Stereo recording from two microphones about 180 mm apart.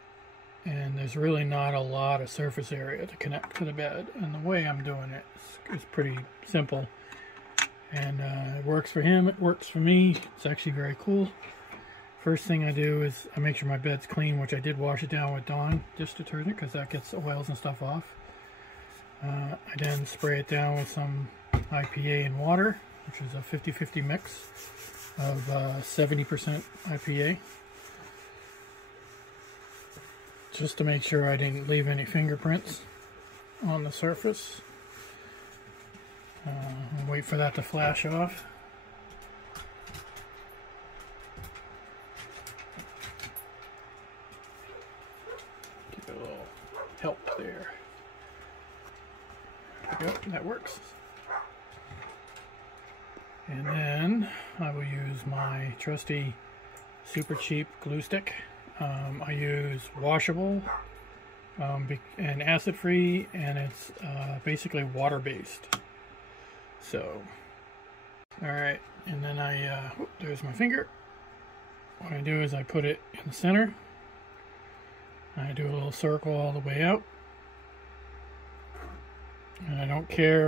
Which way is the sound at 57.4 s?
5° left (ahead or behind).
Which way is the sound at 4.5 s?
15° left (ahead or behind).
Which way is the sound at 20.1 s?
10° left (ahead or behind).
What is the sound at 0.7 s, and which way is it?
Speech, 5° left (ahead or behind).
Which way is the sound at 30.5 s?
25° left (ahead or behind).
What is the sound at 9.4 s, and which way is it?
Speech, 45° left (ahead or behind).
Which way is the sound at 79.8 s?
Centre (ahead or behind).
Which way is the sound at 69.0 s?
20° left (ahead or behind).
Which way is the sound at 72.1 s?
Centre (ahead or behind).